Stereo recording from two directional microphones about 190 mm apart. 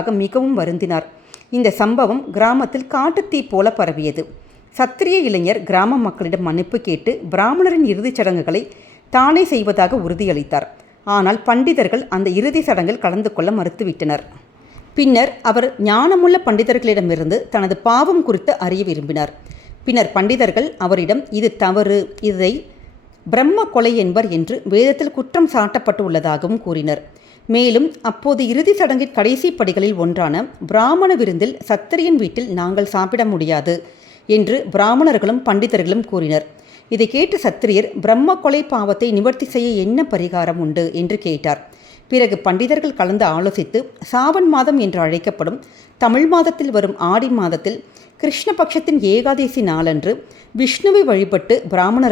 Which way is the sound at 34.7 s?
20° left (ahead or behind).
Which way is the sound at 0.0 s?
15° left (ahead or behind).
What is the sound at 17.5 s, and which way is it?
A woman's voice, 15° left (ahead or behind).